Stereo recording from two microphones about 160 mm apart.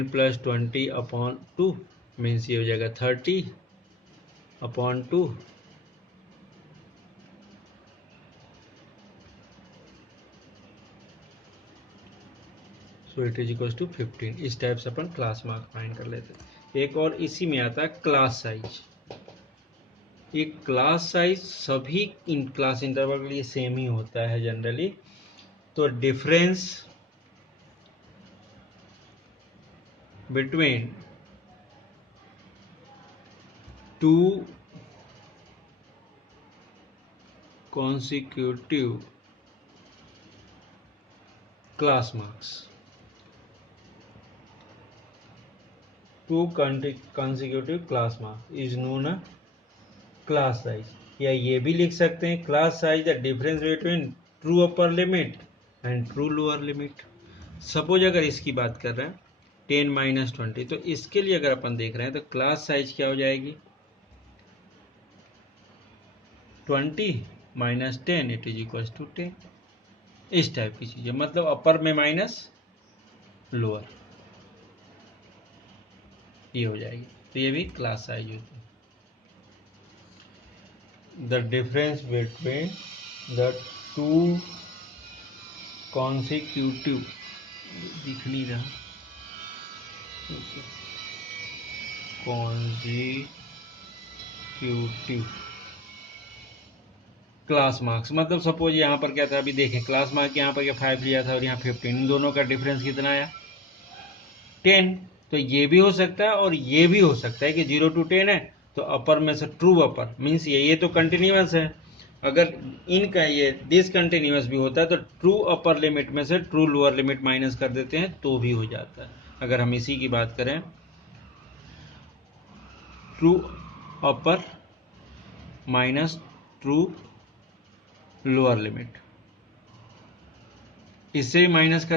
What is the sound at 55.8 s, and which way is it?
Speech, 80° left.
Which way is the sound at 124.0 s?
90° left.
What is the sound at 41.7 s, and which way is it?
Speech, 90° left.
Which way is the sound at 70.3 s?
90° left.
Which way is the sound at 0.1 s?
90° left.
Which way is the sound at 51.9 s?
75° left (ahead or behind).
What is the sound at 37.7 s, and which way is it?
Speech, 90° left.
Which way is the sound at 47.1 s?
80° left.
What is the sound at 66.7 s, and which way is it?
A man's voice, 85° left.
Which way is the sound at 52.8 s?
85° left.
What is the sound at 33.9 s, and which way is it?
Speech, 90° left.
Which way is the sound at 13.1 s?
85° left.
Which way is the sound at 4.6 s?
90° left.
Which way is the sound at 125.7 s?
90° left.